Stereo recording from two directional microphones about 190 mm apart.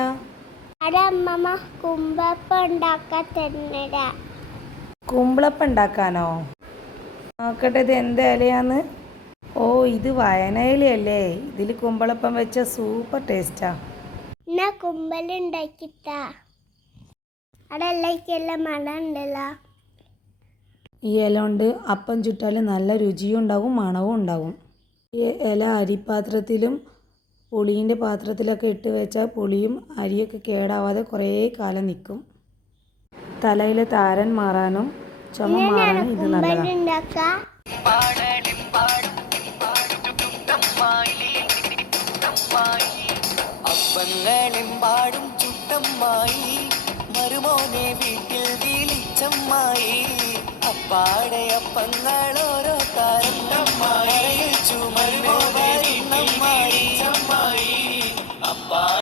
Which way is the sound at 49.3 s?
50° left (ahead or behind).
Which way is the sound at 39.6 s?
55° left (ahead or behind).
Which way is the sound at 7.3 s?
20° left (ahead or behind).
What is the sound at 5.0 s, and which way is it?
Speech, 20° left (ahead or behind).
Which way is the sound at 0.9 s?
25° left (ahead or behind).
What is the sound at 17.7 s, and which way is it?
Speech, 15° left (ahead or behind).